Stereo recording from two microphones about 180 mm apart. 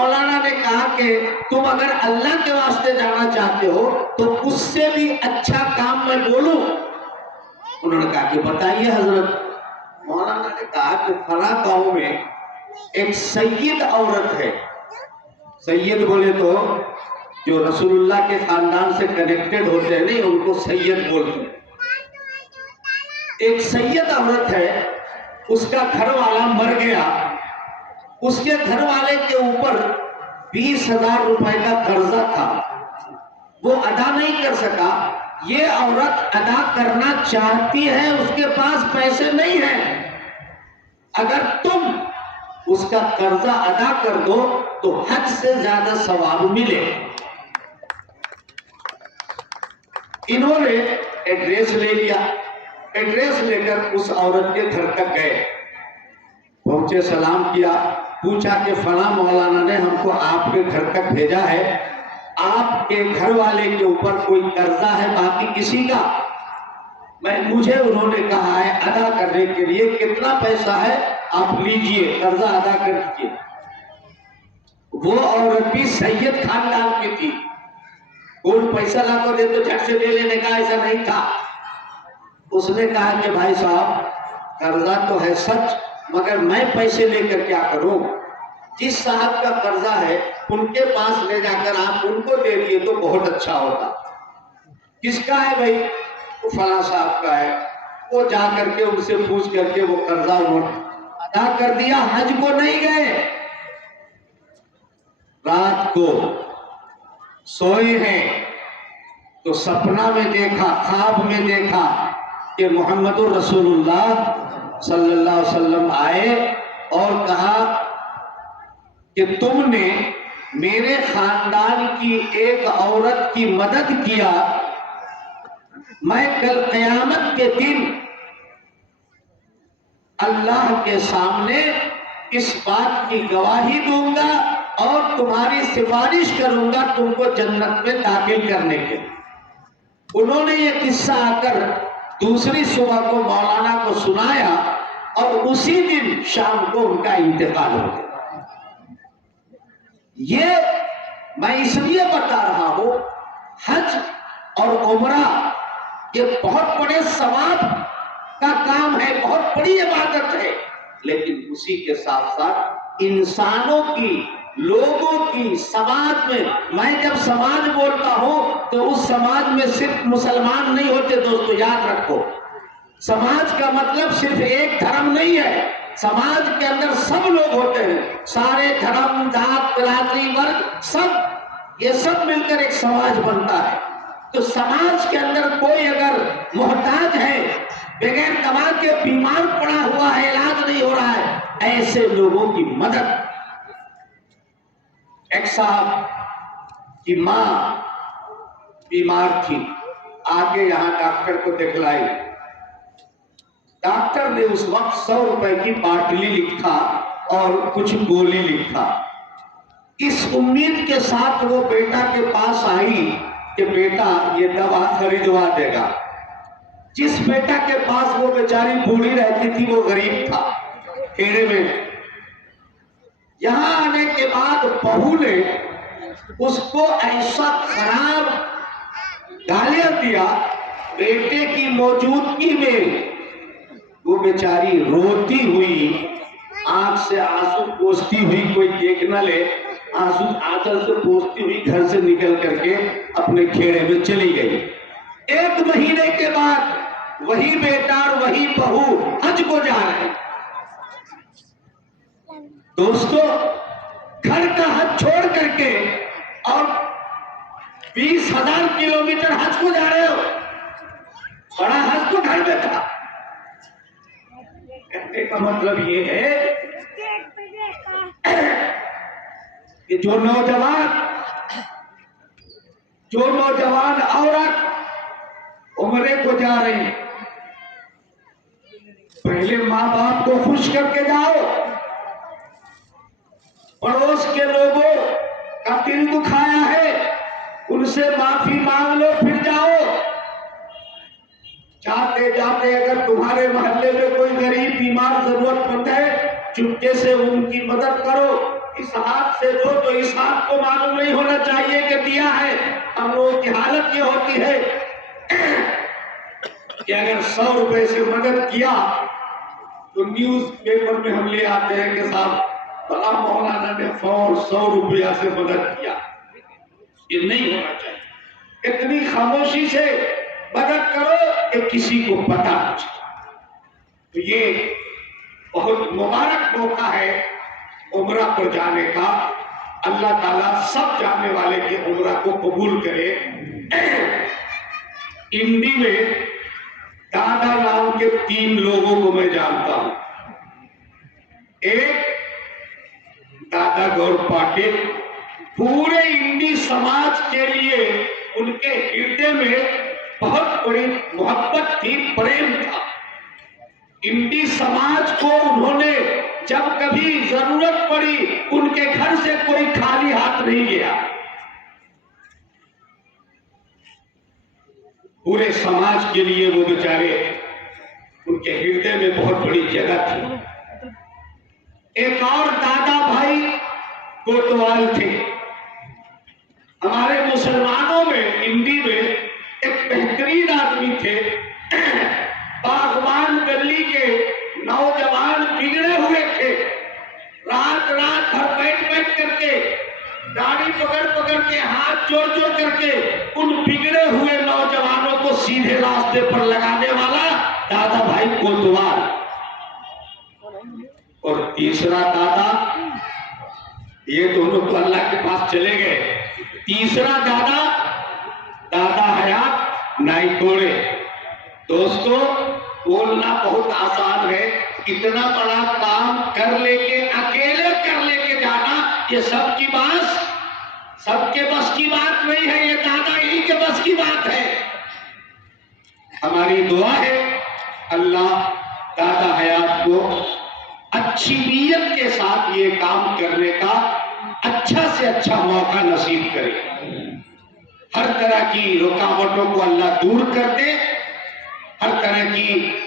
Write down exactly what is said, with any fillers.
मौलाना ने कहा कि तुम अगर अल्लाह के वास्ते जाना चाहते हो तो उससे भी अच्छा काम मैं बोलूं? उन्होंने कहा कि बताइए हजरत। मौलाना ने कहा कि फला गांव में एक सैयद औरत है। सैयद बोले तो जो रसूलुल्लाह के खानदान से कनेक्टेड होते हैं नहीं, उनको सैयद बोलते हैं। एक सैयद औरत है, उसका घर वाला मर गया। उसके घर वाले के ऊपर बीस हजार रुपए का कर्जा था, वो अदा नहीं कर सका। ये औरत अदा करना चाहती है, उसके पास पैसे नहीं है। अगर तुम उसका कर्जा अदा कर दो तो हद से ज्यादा सवाब मिले। इन्होंने एड्रेस ले लिया। एड्रेस लेकर उस औरत के घर तक गए, पहुंचे, सलाम किया, पूछा कि फला मौलाना ने हमको आपके घर तक भेजा है, आपके घर वाले के ऊपर कोई कर्जा है बाकी किसी का? मैं मुझे उन्होंने कहा है अदा करने के लिए, कितना पैसा है आप लीजिए, कर्जा अदा कर दीजिए। वो औरत भी सैयद खानदान की थी, कौन पैसा ला को दे तो झट से ले लेने का ऐसा नहीं था। उसने कहा कि भाई साहब कर्जा तो है सच, मगर मैं पैसे लेकर क्या करूं? जिस साहब का कर्जा है उनके पास ले जाकर आप उनको दे दिए तो बहुत अच्छा होता। किसका है भाई? वो फला साहब का है। वो जा करके उनसे पूछ करके वो कर्जा उन्होंने अदा कर दिया। हज को नहीं गए, रात को सोए हैं तो सपना में देखा, ख्वाब में देखा कि मोहम्मदुर रसूलुल्लाह सल्लल्लाहु अलैहि वसल्लम आए और कहा कि तुमने मेरे खानदान की एक औरत की मदद किया, मैं कल क़यामत के दिन अल्लाह के सामने इस बात की गवाही दूंगा और तुम्हारी सिफारिश करूंगा तुमको जन्नत में दाखिल करने के। उन्होंने ये किस्सा आकर दूसरी सुबह को मौलाना को सुनाया और उसी दिन शाम को उनका इंतकाल हो गया। ये मैं इसलिए बता रहा हूं, हज और उमरा ये बहुत बड़े सवाब का काम है, बहुत बड़ी इबादत है, लेकिन उसी के साथ साथ इंसानों की, लोगों की, समाज में, मैं जब समाज बोलता हूं तो उस समाज में सिर्फ मुसलमान नहीं होते दोस्तों, याद रखो। समाज का मतलब सिर्फ एक धर्म नहीं है, समाज के अंदर सब लोग होते हैं, सारे धर्म, जात, बिरादरी, वर्ग, सब, ये सब मिलकर एक समाज बनता है। तो समाज के अंदर कोई अगर मोहताज है, बगैर दवा के बीमार पड़ा हुआ है, इलाज नहीं हो रहा है, ऐसे लोगों की मदद। एक साहब की माँ बीमार थी, आगे यहाँ डॉक्टर को दिखलाई। डॉक्टर ने उस वक्त सौ रुपए की बाटली लिखा और कुछ गोली लिखा। इस उम्मीद के साथ वो बेटा के पास आई कि बेटा ये दवा खरीदवा देगा। जिस बेटा के पास वो बेचारी बूढ़ी रहती थी वो गरीब था, खेड़े में यहाँ आने के बाद बहू ने उसको ऐसा खराब गालियां दिया बेटे की मौजूदगी में, वो बेचारी रोती हुई, आंख से आंसू पोंछती हुई, कोई देख न ले, आंसू आंचल से पोंछती हुई घर से निकल करके अपने खेड़े में चली गई। एक महीने के बाद वही बेटा और वही बहू हज को जा रहे। दोस्तों, घर का हज छोड़ करके और बीस हजार किलोमीटर हज को जा रहे हो। बड़ा हज तो घर में था। कहने का मतलब ये है कि जो नौजवान जो नौजवान औरत उम्रे को जा रही, पहले माँ बाप को खुश करके जाओ, पड़ोस के लोगों का दिल दुखाया है उनसे माफी मांग लो, फिर जाओ। जाते जाते अगर तुम्हारे मोहल्ले में कोई गरीब बीमार जरूरतमंद है, चुपके से उनकी मदद करो। इस हाथ से दो तो इस हाथ को मालूम नहीं होना चाहिए कि दिया है। हम लोगों की हालत ये होती है कि अगर सौ रुपए से मदद किया तो न्यूज पेपर में हम ले आते हैं कि साहब बड़ा मौलाना ने सौ रुपया से मदद किया। ये नहीं होना चाहिए। इतनी खामोशी से मदद करो कि किसी को पता न चले। तो ये बहुत मुबारक मौका है उम्रा पर जाने का। अल्लाह ताला सब जाने वाले की उम्रा को कबूल करे। इंडी में दादा नाम के तीन लोगों को मैं जानता हूं। एक दादा गौर पाटिल, पूरे इंडी समाज के लिए उनके हृदय में बहुत बड़ी मोहब्बत थी, प्रेम था। इंडी समाज को उन्होंने जब कभी जरूरत पड़ी उनके घर से कोई खाली हाथ नहीं गया। पूरे समाज के लिए वो बेचारे, उनके हृदय में बहुत बड़ी जगह थी। एक और दादा भाई कोतवाल थे। हमारे मुसलमानों में इंडी में एक बेहतरीन आदमी थे। बागवान गली के नौजवान बिगड़े हुए थे। रात रात भर बैठ बैठ करके, दाढ़ी पकड़ पकड़ के, हाथ जोड़ जोड़ करके उन बिगड़े हुए नौजवानों को सीधे रास्ते पर लगाने वाला दादा भाई कोतवाल। और तीसरा दादा, ये दोनों तो अल्लाह के पास चले गए। तीसरा दादा दादा हयात नाइकोड़े। दोस्तों, बोलना बहुत आसान है, इतना बड़ा काम कर लेके, अकेले कर लेके जाना, ये सबकी बात, सबके बस की बात नहीं है। ये दादा ही के बस की बात है। हमारी दुआ है अल्लाह दादा हयात को अच्छी नीयत के साथ ये काम करने का अच्छा से अच्छा मौका नसीब करे। हर तरह की रुकावटों को अल्लाह दूर कर दे, हर तरह की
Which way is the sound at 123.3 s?
65° right (ahead or behind).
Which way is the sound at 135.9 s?
70° right (ahead or behind).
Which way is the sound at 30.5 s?
70° right (ahead or behind).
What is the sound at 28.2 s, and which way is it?
A man's voice, 70° right (ahead or behind).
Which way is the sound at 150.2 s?
70° right (ahead or behind).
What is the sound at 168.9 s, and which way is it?
A man's voice, 70° right (ahead or behind).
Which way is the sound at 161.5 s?
70° right (ahead or behind).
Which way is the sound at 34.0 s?
70° right (ahead or behind).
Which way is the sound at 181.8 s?
70° right (ahead or behind).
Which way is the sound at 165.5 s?
70° right (ahead or behind).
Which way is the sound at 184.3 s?
70° right (ahead or behind).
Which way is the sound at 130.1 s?
70° right (ahead or behind).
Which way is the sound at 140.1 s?
70° right (ahead or behind).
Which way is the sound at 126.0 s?
70° right (ahead or behind).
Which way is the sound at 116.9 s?
70° right (ahead or behind).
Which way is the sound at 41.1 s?
75° right (ahead or behind).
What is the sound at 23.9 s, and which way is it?
A man's voice, 70° right (ahead or behind).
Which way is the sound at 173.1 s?
70° right (ahead or behind).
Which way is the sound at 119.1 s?
70° right (ahead or behind).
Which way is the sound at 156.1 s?
70° right (ahead or behind).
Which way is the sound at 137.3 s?
70° right (ahead or behind).